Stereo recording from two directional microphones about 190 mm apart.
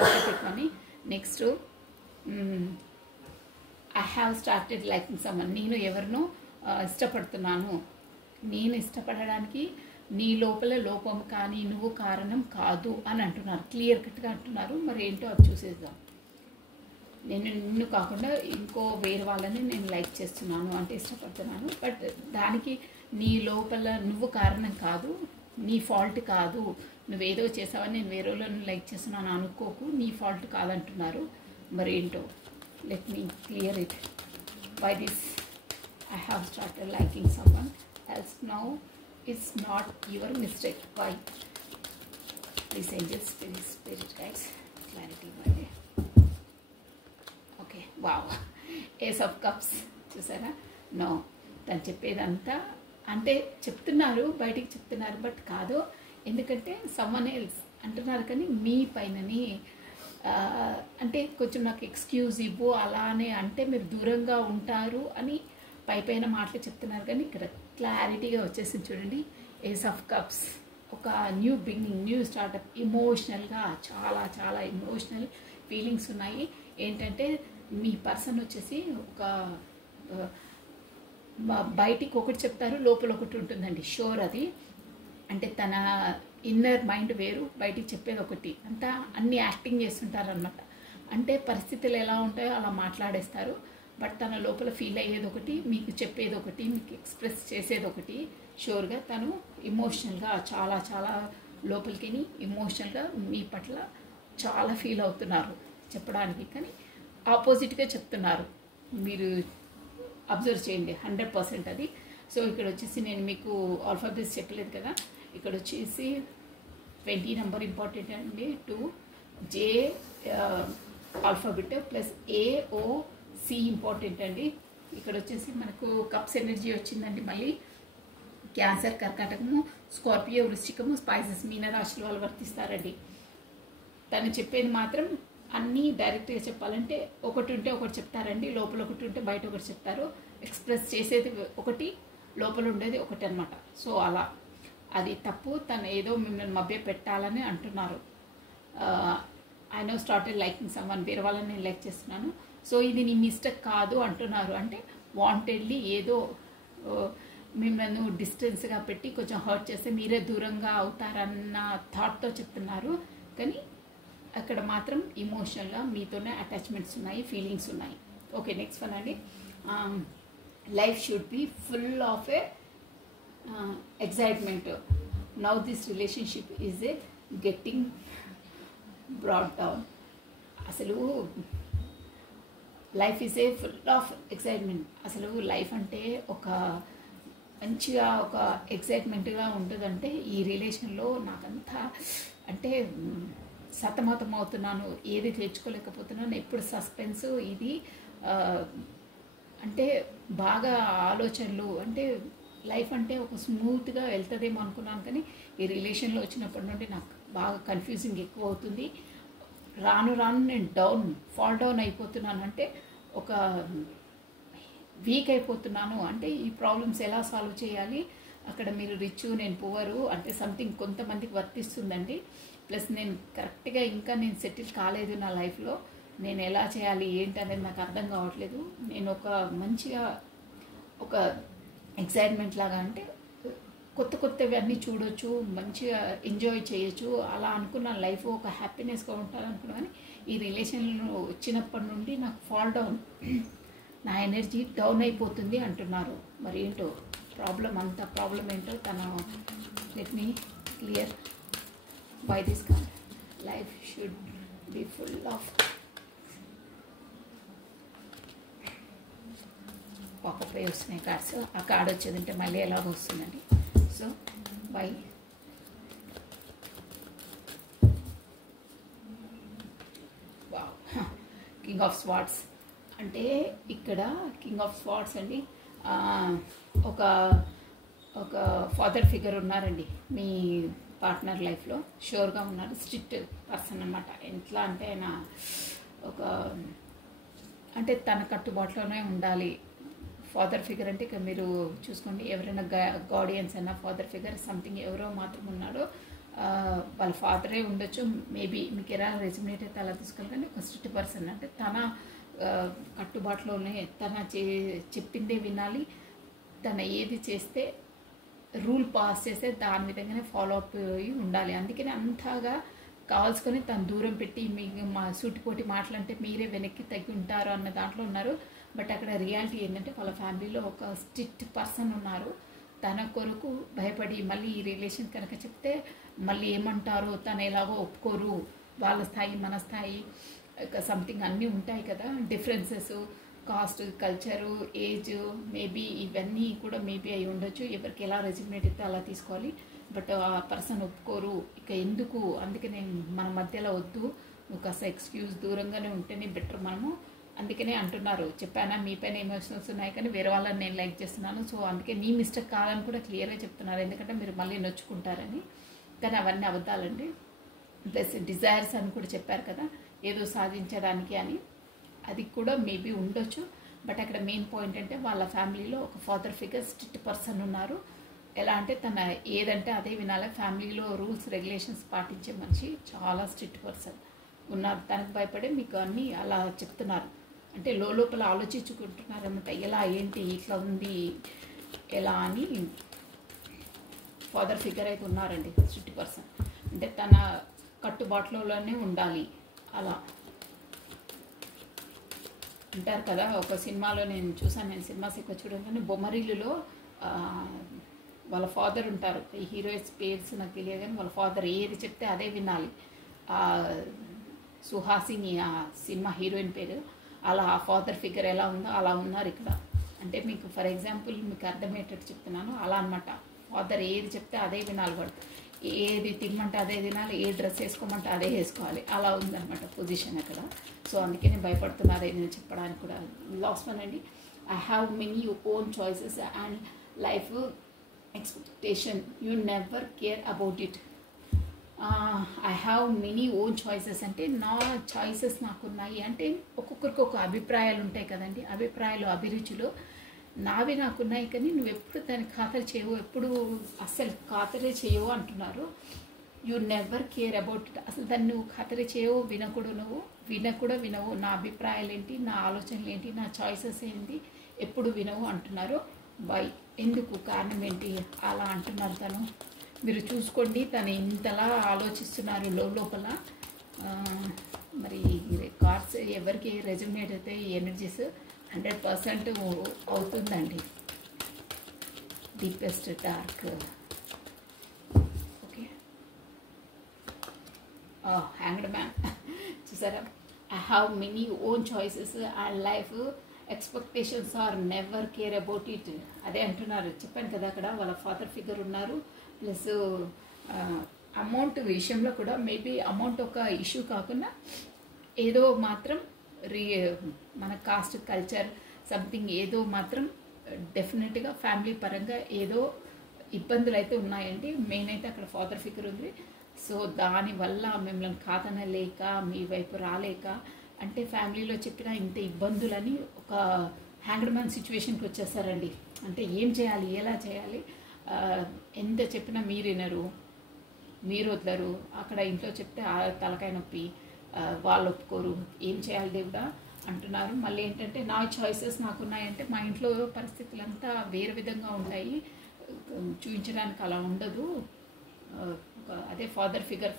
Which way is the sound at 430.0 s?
45° right (ahead or behind).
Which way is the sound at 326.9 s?
50° right (ahead or behind).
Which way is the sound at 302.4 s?
50° right (ahead or behind).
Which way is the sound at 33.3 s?
25° right (ahead or behind).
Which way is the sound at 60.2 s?
50° right (ahead or behind).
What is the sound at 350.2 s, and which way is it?
A woman's voice, 50° right (ahead or behind).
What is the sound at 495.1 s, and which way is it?
Speech, 50° right (ahead or behind).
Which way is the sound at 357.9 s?
50° right (ahead or behind).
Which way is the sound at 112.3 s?
50° right (ahead or behind).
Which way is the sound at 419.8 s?
50° right (ahead or behind).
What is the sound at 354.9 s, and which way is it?
A woman's voice, 45° right (ahead or behind).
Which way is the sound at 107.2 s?
50° right (ahead or behind).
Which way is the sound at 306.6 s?
45° right (ahead or behind).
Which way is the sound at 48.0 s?
50° right (ahead or behind).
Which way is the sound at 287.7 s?
50° right (ahead or behind).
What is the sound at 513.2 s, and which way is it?
Speech, 50° right (ahead or behind).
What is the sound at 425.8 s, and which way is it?
A woman's voice, 40° right (ahead or behind).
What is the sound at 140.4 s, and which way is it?
A woman's voice, 45° right (ahead or behind).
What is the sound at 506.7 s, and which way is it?
Speech, 50° right (ahead or behind).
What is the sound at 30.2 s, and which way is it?
A woman's voice, 50° right (ahead or behind).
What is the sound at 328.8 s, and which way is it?
Speech, 50° right (ahead or behind).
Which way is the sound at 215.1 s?
45° right (ahead or behind).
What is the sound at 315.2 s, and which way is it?
A woman's voice, 45° right (ahead or behind).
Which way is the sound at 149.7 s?
45° right (ahead or behind).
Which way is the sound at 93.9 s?
45° right (ahead or behind).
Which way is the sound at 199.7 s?
50° right (ahead or behind).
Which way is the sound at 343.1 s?
50° right (ahead or behind).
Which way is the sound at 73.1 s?
45° right (ahead or behind).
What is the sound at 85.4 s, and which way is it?
A woman's voice, 50° right (ahead or behind).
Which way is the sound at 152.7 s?
45° right (ahead or behind).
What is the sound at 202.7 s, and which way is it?
Speech, 45° right (ahead or behind).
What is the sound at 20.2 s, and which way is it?
A woman's voice, 50° right (ahead or behind).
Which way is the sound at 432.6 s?
45° right (ahead or behind).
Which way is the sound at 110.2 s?
45° right (ahead or behind).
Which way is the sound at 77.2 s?
50° right (ahead or behind).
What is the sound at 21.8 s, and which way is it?
A woman's voice, 50° right (ahead or behind).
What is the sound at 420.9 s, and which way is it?
A woman's voice, 45° right (ahead or behind).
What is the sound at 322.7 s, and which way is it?
A woman's voice, 50° right (ahead or behind).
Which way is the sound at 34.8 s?
45° right (ahead or behind).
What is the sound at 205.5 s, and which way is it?
Speech, 50° right (ahead or behind).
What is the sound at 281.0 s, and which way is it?
A woman's voice, 45° right (ahead or behind).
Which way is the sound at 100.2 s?
45° right (ahead or behind).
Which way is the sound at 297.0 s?
50° right (ahead or behind).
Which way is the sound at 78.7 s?
50° right (ahead or behind).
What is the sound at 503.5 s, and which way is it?
Speech, 45° right (ahead or behind).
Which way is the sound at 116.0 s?
50° right (ahead or behind).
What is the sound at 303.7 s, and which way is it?
A woman's voice, 45° right (ahead or behind).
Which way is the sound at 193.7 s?
45° right (ahead or behind).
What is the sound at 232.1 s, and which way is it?
Speech, 45° right (ahead or behind).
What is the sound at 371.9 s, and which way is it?
A woman's voice, 50° right (ahead or behind).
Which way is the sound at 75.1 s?
55° right (ahead or behind).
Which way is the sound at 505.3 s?
45° right (ahead or behind).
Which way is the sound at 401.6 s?
50° right (ahead or behind).